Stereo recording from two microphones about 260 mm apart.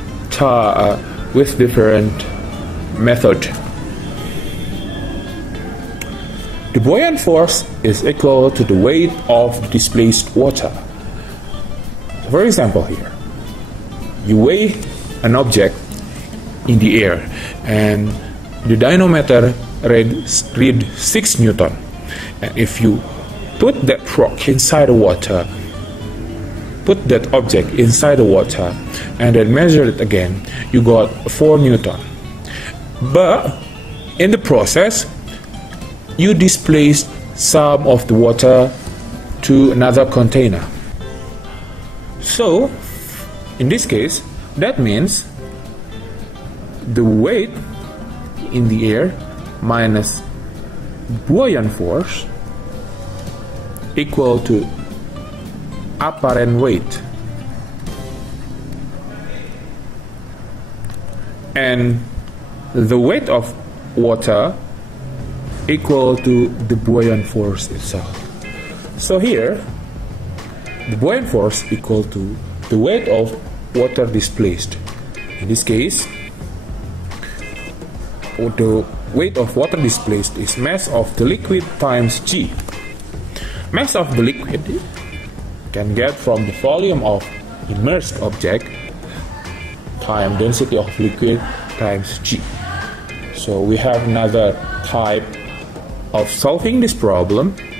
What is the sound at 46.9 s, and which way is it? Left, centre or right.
A man's voice, centre.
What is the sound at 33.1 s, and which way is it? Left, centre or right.
A man's voice, centre.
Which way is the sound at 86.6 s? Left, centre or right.
Right.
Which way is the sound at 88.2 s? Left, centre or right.
Centre.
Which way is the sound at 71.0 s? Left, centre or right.
Centre.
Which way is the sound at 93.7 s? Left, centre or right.
Centre.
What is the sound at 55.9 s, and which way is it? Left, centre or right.
A man's voice, centre.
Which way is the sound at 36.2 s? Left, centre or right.
Centre.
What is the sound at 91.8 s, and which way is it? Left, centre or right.
Speech, centre.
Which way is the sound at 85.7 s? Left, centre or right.
Centre.